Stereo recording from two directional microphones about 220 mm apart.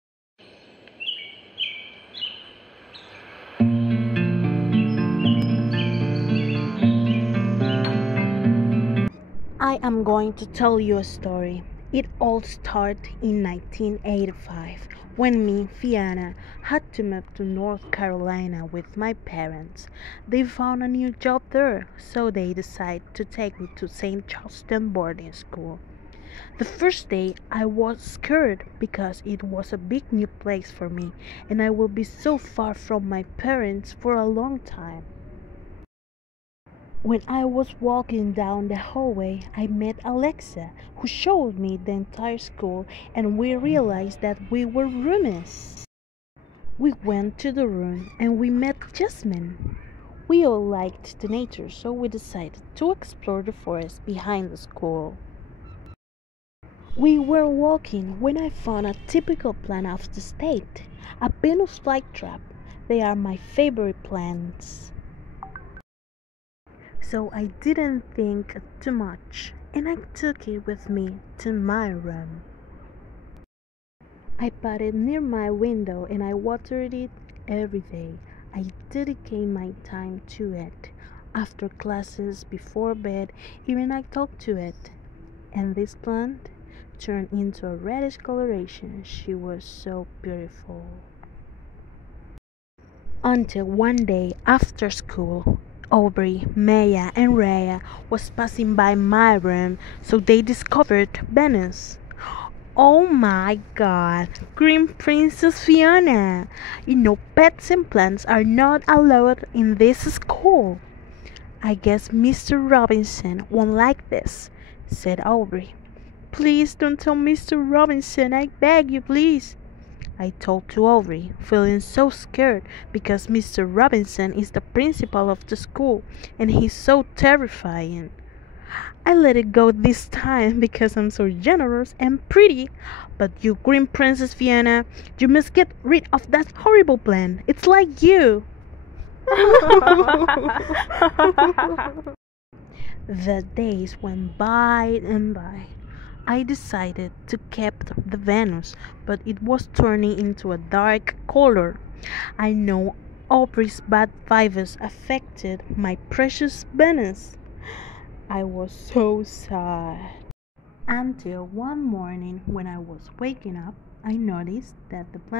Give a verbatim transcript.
I am going to tell you a story. It all started in nineteen eighty-five when me, Fianna, had to move to North Carolina with my parents. They found a new job there, so they decided to take me to Saint Charleston boarding school. The first day I was scared because it was a big new place for me and I will be so far from my parents for a long time. When I was walking down the hallway, I met Alexa, who showed me the entire school, and we realized that we were roomies. We went to the room and we met Jasmine. We all liked the nature, so we decided to explore the forest behind the school. We were walking when I found a typical plant of the state, a Venus flytrap. They are my favorite plants. So I didn't think too much, and I took it with me to my room. I put it near my window and I watered it every day. I dedicate my time to it. After classes, before bed, even I talk to it. And this plant turned into a reddish coloration. She was so beautiful. Until one day after school, Aubrey, Maya, and Rhea was passing by my room, so they discovered Venus. Oh my god, Green Princess Fianna! You know pets and plants are not allowed in this school. I guess Mister Robinson won't like this, said Aubrey. Please don't tell Mister Robinson, I beg you, please. I told to Aubrey, feeling so scared because Mister Robinson is the principal of the school and he's so terrifying. I let it go this time because I'm so generous and pretty, but you Green Princess Fianna, you must get rid of that horrible plant. It's like you. The days went by and by. I decided to keep the Venus, but it was turning into a dark color. I know Aubrey's bad vibes affected my precious Venus. I was so sad. Until one morning when I was waking up, I noticed that the plant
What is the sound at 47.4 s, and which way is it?
A woman's voice, 35° left (ahead or behind).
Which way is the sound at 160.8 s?
20° left (ahead or behind).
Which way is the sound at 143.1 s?
30° left (ahead or behind).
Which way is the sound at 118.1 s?
50° left (ahead or behind).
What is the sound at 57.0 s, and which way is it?
Speech, 30° left (ahead or behind).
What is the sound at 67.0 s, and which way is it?
A woman's voice, 30° left (ahead or behind).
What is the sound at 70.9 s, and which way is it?
A woman's voice, 30° left (ahead or behind).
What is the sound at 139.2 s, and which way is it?
Speech, 5° left (ahead or behind).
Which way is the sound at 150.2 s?
40° left (ahead or behind).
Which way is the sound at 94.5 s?
50° left (ahead or behind).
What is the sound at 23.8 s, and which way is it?
A woman's voice, 40° left (ahead or behind).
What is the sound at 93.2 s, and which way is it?
A woman's voice, 30° left (ahead or behind).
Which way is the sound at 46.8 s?
30° left (ahead or behind).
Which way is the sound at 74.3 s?
35° left (ahead or behind).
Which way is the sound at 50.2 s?
20° left (ahead or behind).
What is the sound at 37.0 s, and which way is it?
Speech, 30° left (ahead or behind).